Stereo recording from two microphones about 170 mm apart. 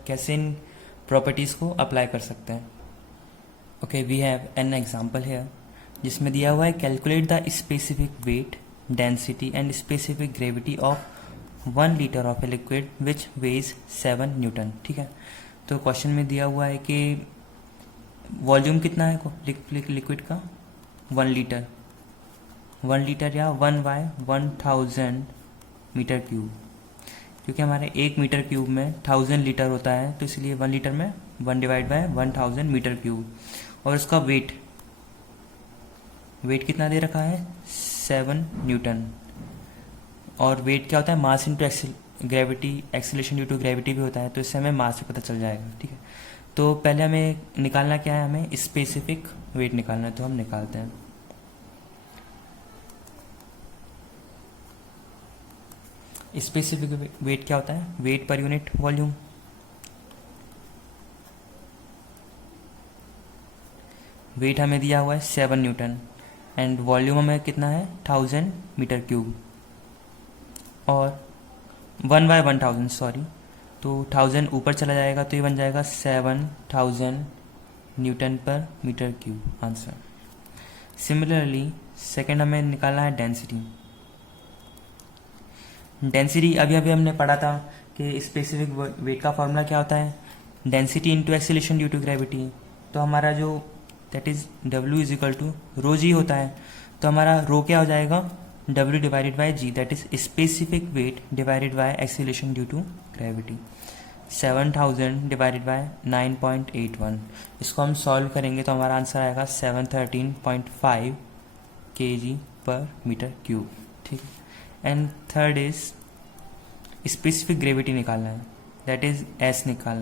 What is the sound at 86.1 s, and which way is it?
Speech, 55° left (ahead or behind).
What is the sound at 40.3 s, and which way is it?
Speech, 60° left (ahead or behind).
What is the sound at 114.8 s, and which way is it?
Speech, 55° left (ahead or behind).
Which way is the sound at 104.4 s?
55° left (ahead or behind).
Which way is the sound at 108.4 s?
45° left (ahead or behind).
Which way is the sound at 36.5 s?
60° left (ahead or behind).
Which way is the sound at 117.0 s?
55° left (ahead or behind).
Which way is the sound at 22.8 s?
65° left (ahead or behind).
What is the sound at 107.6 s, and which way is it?
Speech, 30° left (ahead or behind).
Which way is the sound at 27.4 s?
70° left (ahead or behind).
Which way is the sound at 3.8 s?
40° left (ahead or behind).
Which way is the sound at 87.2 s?
15° left (ahead or behind).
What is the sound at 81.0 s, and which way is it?
Speech, 60° left (ahead or behind).